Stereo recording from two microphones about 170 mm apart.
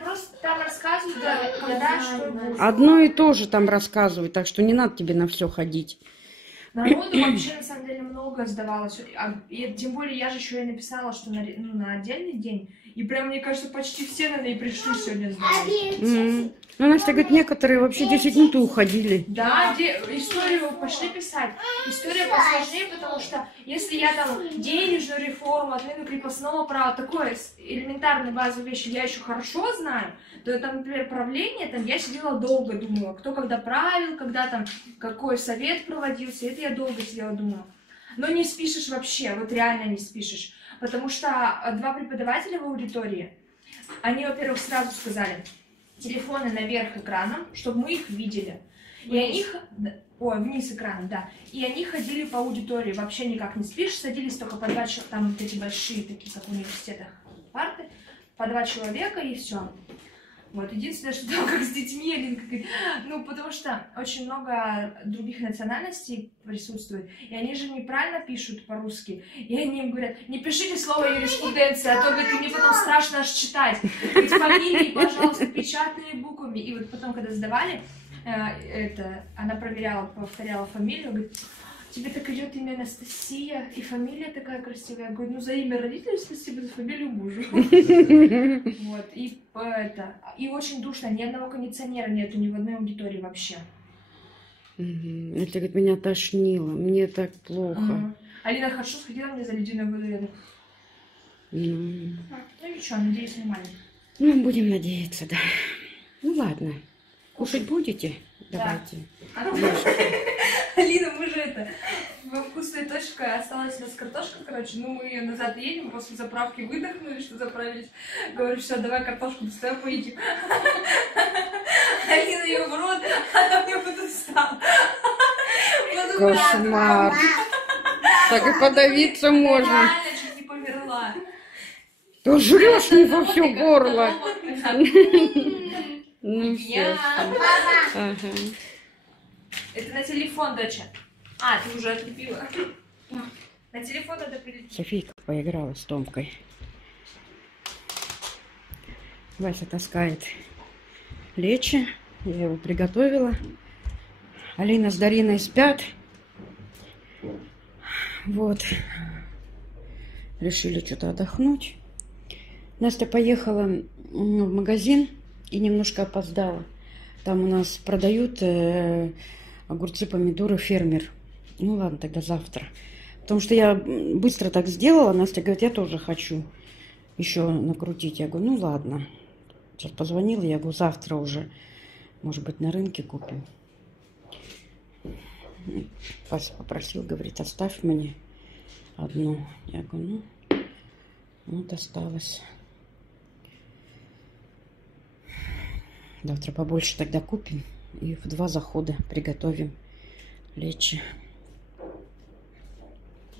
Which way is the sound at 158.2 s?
10° right (ahead or behind).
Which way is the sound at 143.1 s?
Centre (ahead or behind).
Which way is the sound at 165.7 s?
20° right (ahead or behind).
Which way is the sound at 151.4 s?
5° right (ahead or behind).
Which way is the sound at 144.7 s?
Centre (ahead or behind).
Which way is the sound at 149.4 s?
10° right (ahead or behind).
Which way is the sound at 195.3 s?
15° right (ahead or behind).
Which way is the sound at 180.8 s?
15° right (ahead or behind).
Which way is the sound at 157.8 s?
10° right (ahead or behind).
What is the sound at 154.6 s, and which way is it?
Speech, 10° right (ahead or behind).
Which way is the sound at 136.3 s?
5° right (ahead or behind).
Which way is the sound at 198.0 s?
25° right (ahead or behind).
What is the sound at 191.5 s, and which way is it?
Speech, 30° right (ahead or behind).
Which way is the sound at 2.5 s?
15° right (ahead or behind).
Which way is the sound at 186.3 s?
20° right (ahead or behind).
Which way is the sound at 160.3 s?
30° right (ahead or behind).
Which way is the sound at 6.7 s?
5° right (ahead or behind).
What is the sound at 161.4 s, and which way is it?
A woman's voice, 10° right (ahead or behind).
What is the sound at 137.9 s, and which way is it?
Speech, centre (ahead or behind).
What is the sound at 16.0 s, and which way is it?
Speech, 5° right (ahead or behind).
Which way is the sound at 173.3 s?
15° right (ahead or behind).